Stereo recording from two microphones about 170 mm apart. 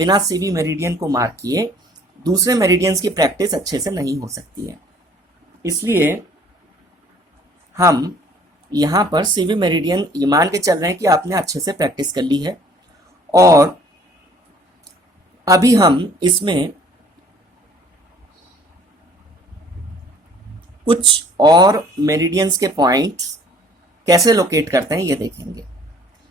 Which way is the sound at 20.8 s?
30° right (ahead or behind).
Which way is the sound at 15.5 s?
20° right (ahead or behind).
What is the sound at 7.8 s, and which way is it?
Speech, 20° right (ahead or behind).